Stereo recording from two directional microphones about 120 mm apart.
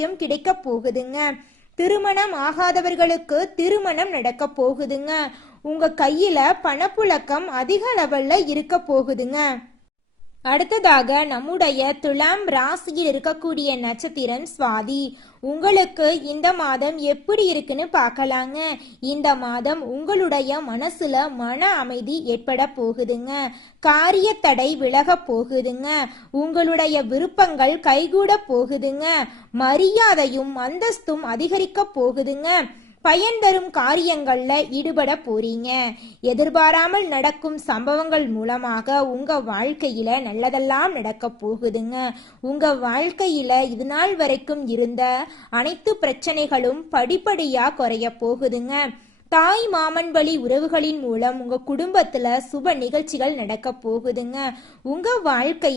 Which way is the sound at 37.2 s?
30° left (ahead or behind).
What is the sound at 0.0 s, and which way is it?
A woman's voice, 30° left (ahead or behind).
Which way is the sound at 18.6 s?
35° left (ahead or behind).